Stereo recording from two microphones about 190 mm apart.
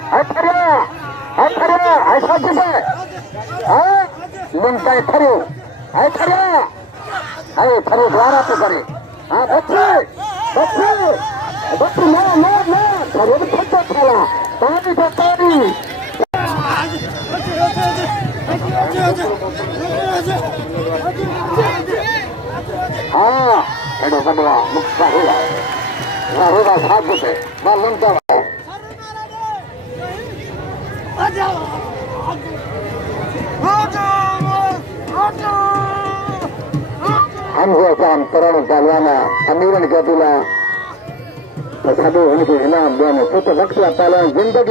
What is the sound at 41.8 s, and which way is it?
Speech, 50° left (ahead or behind).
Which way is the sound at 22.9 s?
30° left (ahead or behind).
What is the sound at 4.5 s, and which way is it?
Speech, 30° left (ahead or behind).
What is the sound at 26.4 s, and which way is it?
Speech, 25° left (ahead or behind).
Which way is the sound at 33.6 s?
Centre (ahead or behind).